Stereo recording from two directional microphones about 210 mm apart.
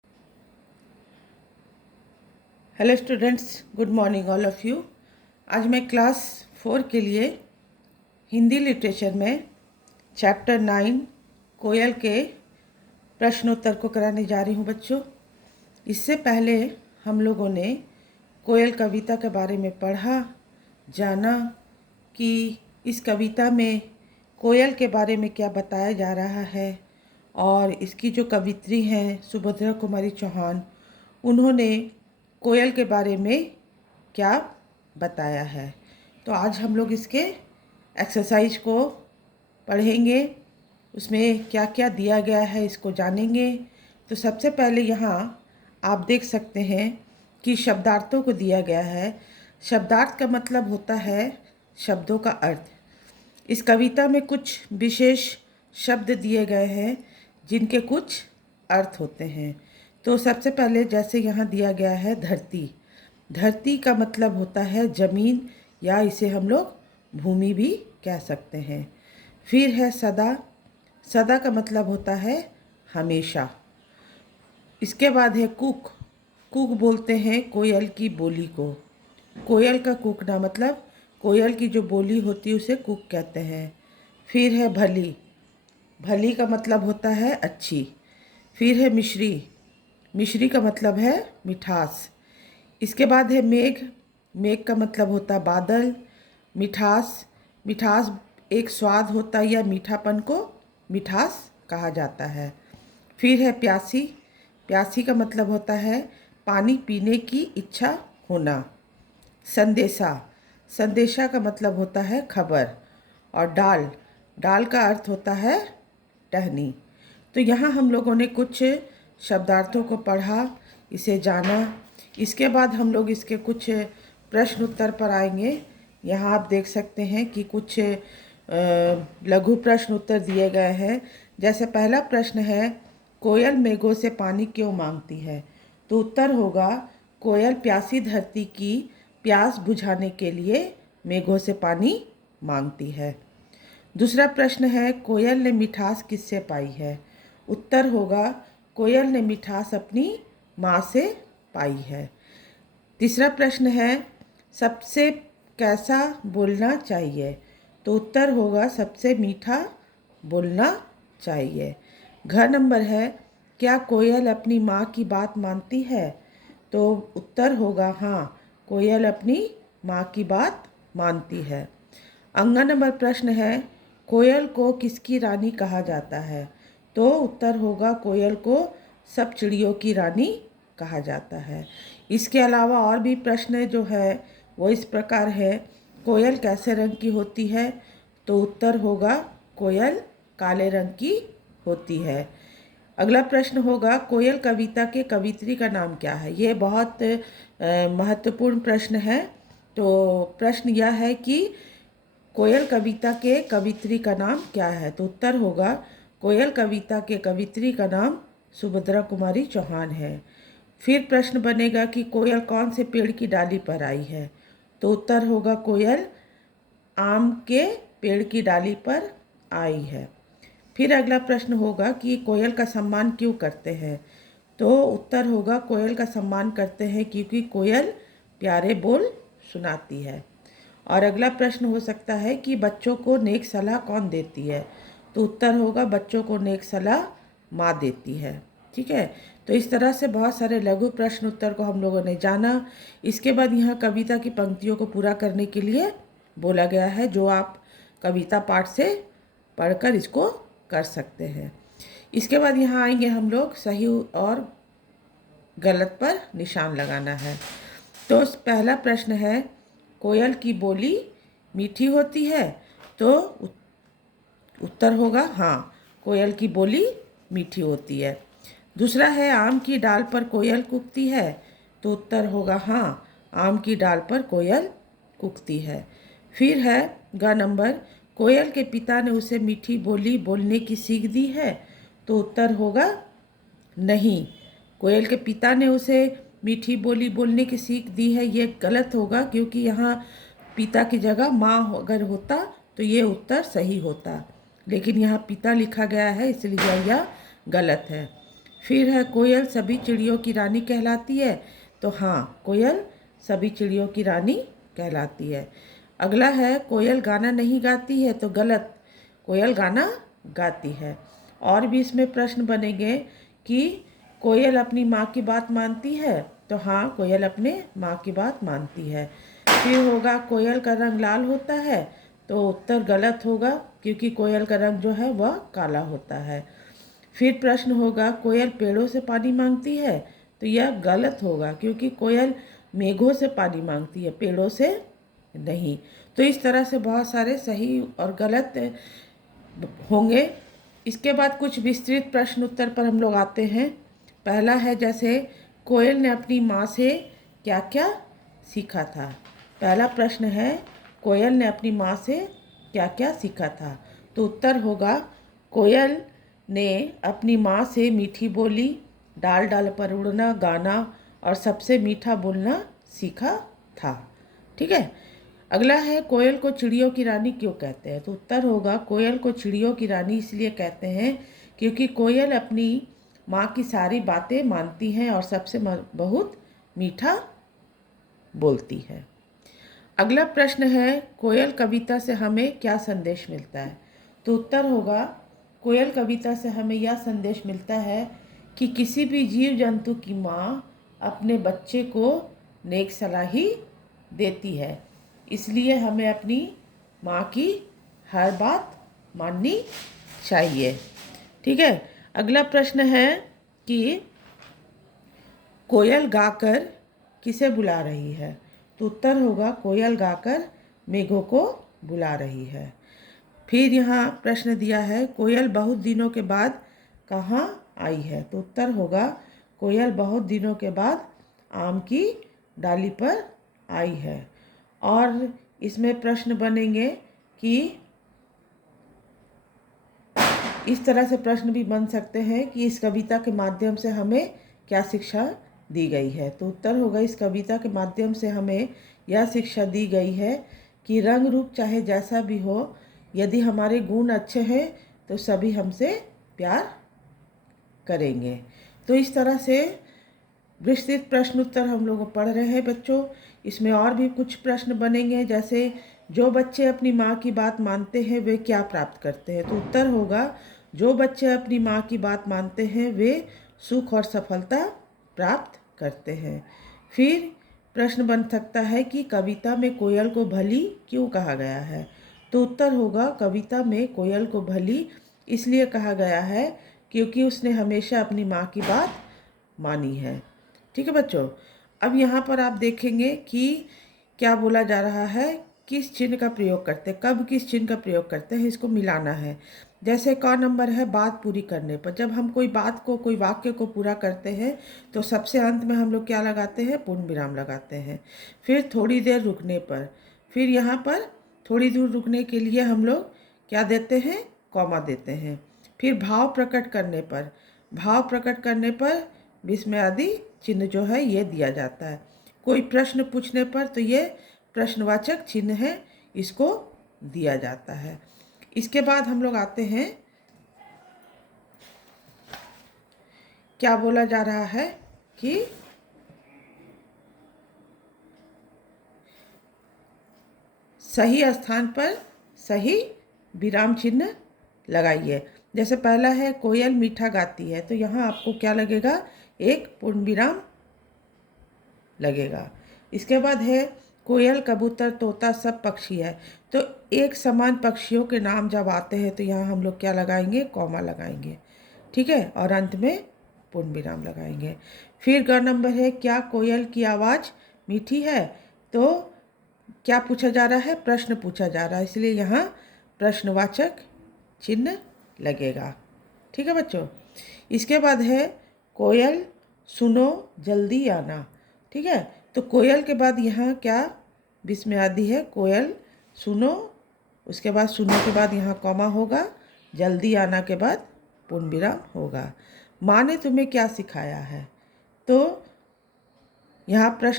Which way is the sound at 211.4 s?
50° left (ahead or behind).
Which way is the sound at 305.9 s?
50° left (ahead or behind).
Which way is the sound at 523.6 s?
50° left (ahead or behind).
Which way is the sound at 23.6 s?
50° left (ahead or behind).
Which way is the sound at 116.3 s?
50° left (ahead or behind).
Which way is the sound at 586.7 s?
50° left (ahead or behind).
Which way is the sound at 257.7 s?
50° left (ahead or behind).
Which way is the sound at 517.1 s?
50° left (ahead or behind).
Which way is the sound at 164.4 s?
50° left (ahead or behind).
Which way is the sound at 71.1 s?
50° left (ahead or behind).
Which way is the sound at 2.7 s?
45° left (ahead or behind).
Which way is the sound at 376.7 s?
50° left (ahead or behind).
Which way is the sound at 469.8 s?
50° left (ahead or behind).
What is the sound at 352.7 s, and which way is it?
A woman's voice, 50° left (ahead or behind).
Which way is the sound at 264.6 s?
50° left (ahead or behind).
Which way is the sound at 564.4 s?
50° left (ahead or behind).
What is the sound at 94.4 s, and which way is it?
Speech, 50° left (ahead or behind).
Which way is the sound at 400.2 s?
45° left (ahead or behind).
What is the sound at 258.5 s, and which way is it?
Speech, 50° left (ahead or behind).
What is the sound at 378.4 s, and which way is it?
Speech, 40° left (ahead or behind).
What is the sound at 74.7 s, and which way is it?
Speech, 50° left (ahead or behind).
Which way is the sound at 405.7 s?
50° left (ahead or behind).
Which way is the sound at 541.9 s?
50° left (ahead or behind).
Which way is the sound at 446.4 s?
50° left (ahead or behind).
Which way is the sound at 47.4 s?
50° left (ahead or behind).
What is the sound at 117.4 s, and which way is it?
Speech, 50° left (ahead or behind).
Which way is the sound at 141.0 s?
50° left (ahead or behind).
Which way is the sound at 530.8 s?
55° left (ahead or behind).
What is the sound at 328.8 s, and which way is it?
Speech, 50° left (ahead or behind).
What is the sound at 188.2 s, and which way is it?
A woman's voice, 50° left (ahead or behind).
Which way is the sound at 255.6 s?
50° left (ahead or behind).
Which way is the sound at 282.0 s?
50° left (ahead or behind).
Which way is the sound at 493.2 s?
50° left (ahead or behind).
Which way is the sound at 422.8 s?
50° left (ahead or behind).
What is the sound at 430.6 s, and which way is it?
A woman's voice, 50° left (ahead or behind).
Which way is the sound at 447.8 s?
50° left (ahead or behind).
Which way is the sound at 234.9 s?
50° left (ahead or behind).